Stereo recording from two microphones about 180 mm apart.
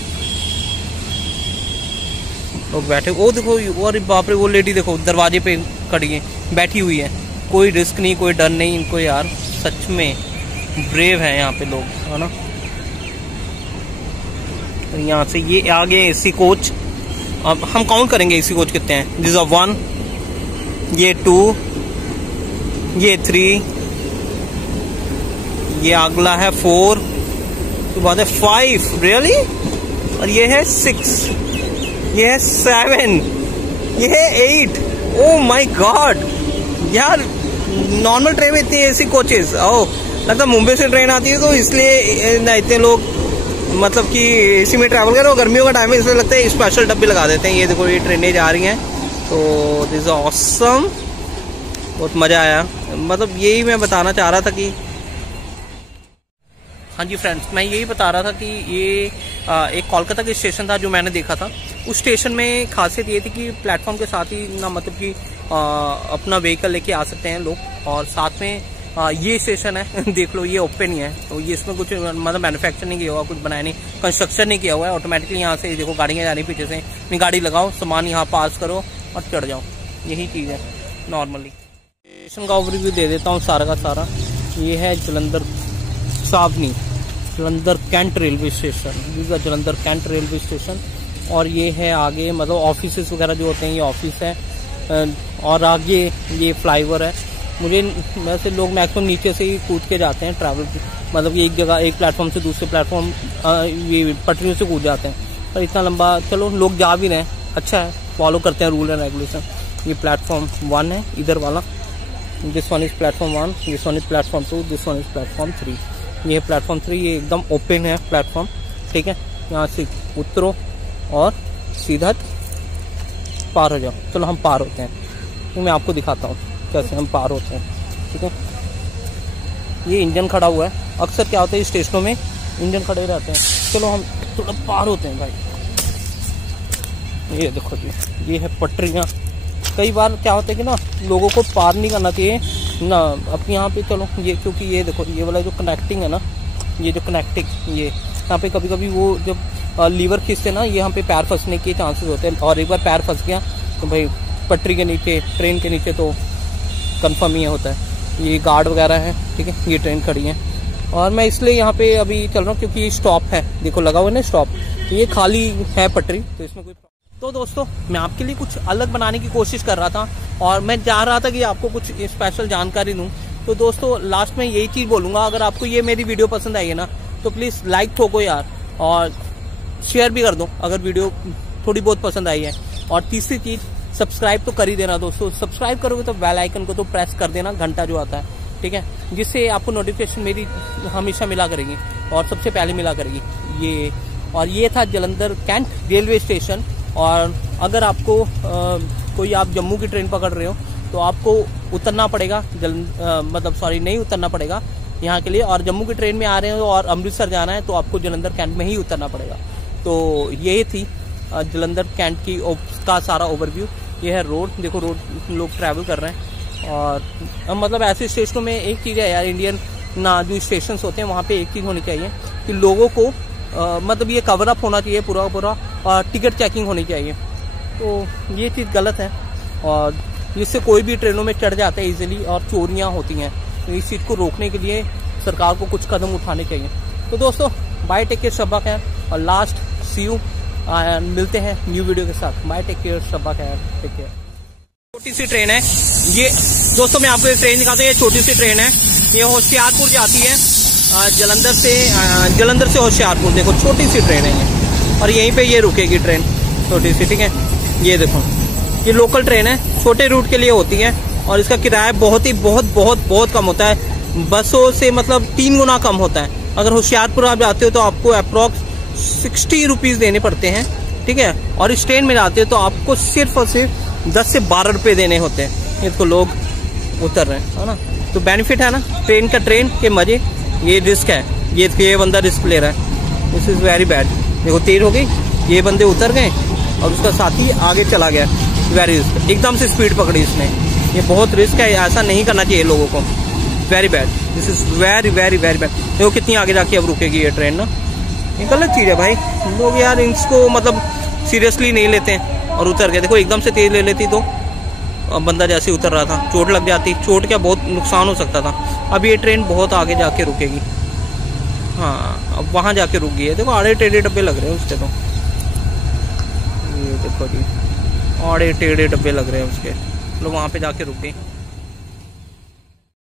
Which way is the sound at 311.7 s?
Centre (ahead or behind).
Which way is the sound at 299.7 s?
5° left (ahead or behind).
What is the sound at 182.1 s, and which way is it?
Speech, 20° left (ahead or behind).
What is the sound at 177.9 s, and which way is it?
Speech, 20° left (ahead or behind).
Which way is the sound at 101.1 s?
25° left (ahead or behind).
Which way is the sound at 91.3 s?
20° left (ahead or behind).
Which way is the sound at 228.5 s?
20° left (ahead or behind).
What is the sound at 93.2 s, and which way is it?
Speech, 40° left (ahead or behind).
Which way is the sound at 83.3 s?
30° left (ahead or behind).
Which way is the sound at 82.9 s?
10° left (ahead or behind).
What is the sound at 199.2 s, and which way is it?
Speech, 25° left (ahead or behind).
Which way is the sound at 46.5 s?
Centre (ahead or behind).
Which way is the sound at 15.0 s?
15° left (ahead or behind).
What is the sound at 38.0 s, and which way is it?
Speech, 20° left (ahead or behind).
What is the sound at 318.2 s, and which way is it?
Speech, centre (ahead or behind).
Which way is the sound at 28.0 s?
10° left (ahead or behind).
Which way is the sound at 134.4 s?
20° left (ahead or behind).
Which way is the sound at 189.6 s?
25° left (ahead or behind).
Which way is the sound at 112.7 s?
20° left (ahead or behind).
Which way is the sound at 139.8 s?
20° left (ahead or behind).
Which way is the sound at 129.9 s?
10° left (ahead or behind).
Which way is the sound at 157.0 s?
25° left (ahead or behind).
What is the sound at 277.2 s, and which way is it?
Speech, centre (ahead or behind).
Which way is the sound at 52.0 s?
Centre (ahead or behind).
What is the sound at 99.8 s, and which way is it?
Speech, 15° left (ahead or behind).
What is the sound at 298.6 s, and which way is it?
Speech, 15° left (ahead or behind).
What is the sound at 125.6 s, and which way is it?
Speech, 25° left (ahead or behind).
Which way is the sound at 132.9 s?
25° left (ahead or behind).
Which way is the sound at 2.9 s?
Centre (ahead or behind).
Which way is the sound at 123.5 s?
20° left (ahead or behind).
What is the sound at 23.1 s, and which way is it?
Speech, 10° left (ahead or behind).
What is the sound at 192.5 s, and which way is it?
Speech, 25° left (ahead or behind).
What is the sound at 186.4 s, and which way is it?
Speech, 10° left (ahead or behind).